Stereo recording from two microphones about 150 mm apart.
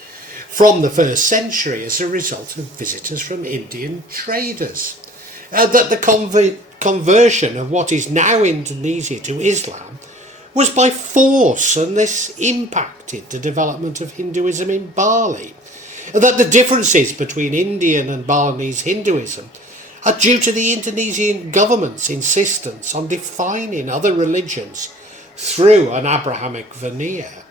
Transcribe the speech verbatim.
from the first century as a result of visitors from Indian traders. Uh, that the conver- conversion of what is now Indonesia to Islam was by force, and this impacted the development of Hinduism in Bali. That the differences between Indian and Balinese Hinduism are due to the Indonesian government's insistence on defining other religions through an Abrahamic veneer.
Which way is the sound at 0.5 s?
60° right (ahead or behind).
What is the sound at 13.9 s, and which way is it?
Speech, 55° right (ahead or behind).